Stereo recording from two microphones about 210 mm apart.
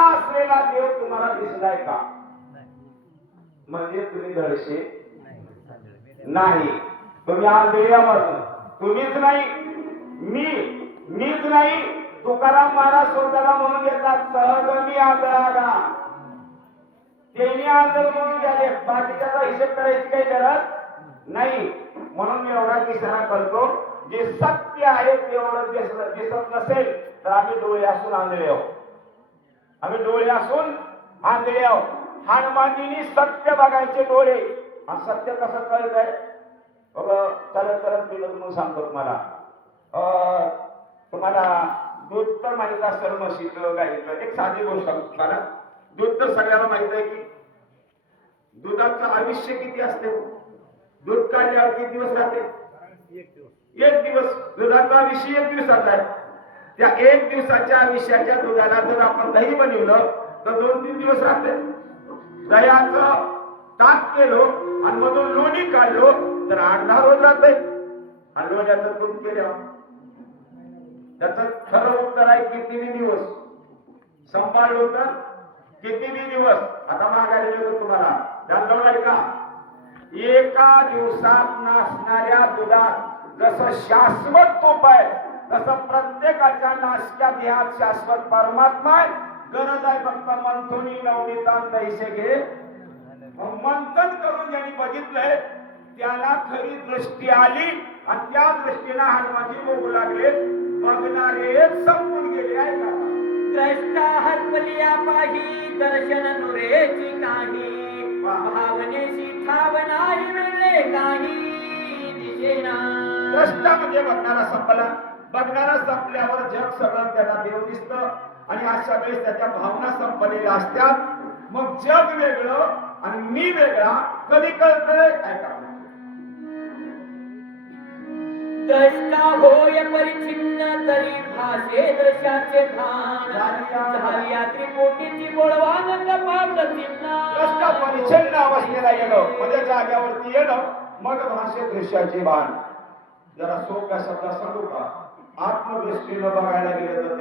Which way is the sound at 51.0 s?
75° left (ahead or behind).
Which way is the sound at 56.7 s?
75° left (ahead or behind).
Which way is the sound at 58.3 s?
70° left (ahead or behind).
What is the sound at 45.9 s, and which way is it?
A man's voice, 85° left.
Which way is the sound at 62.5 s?
75° left (ahead or behind).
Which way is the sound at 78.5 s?
75° left (ahead or behind).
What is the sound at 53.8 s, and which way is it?
A man's voice, 80° left.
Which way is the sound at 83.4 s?
50° left (ahead or behind).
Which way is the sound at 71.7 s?
70° left (ahead or behind).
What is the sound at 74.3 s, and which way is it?
Speech, 60° left (ahead or behind).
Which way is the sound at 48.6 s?
75° left (ahead or behind).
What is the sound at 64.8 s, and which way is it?
Speech, 75° left (ahead or behind).